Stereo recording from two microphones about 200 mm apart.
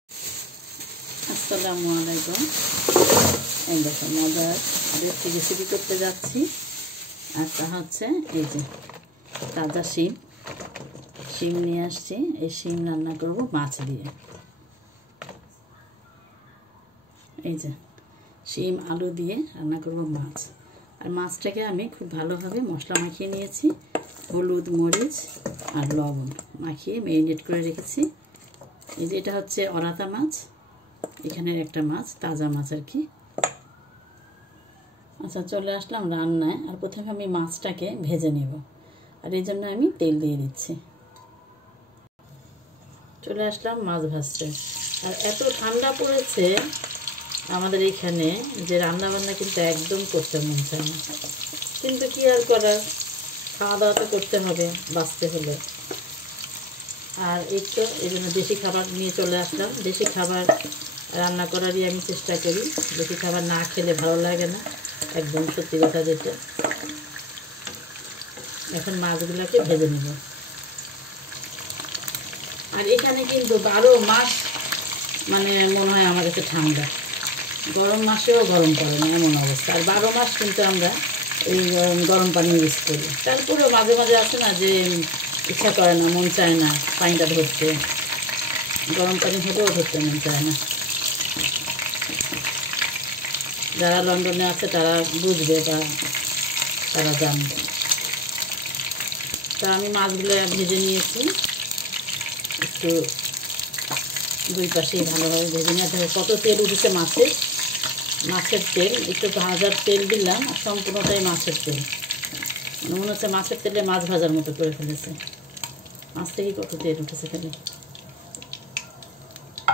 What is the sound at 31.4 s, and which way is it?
Speech, 50° right (ahead or behind).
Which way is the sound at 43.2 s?
40° right (ahead or behind).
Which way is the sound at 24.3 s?
50° right (ahead or behind).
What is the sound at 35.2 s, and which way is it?
A woman's voice, 25° right (ahead or behind).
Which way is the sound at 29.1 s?
50° right (ahead or behind).